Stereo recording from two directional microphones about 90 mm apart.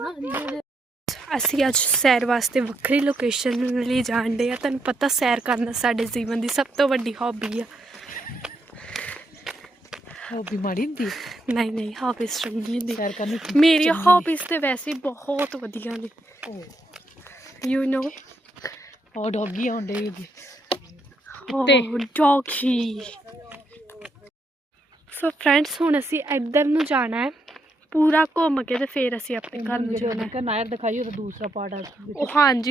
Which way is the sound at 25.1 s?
20° left (ahead or behind).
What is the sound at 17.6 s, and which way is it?
Speech, 15° left (ahead or behind).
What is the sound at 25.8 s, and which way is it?
Speech, 25° right (ahead or behind).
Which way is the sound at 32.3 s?
40° left (ahead or behind).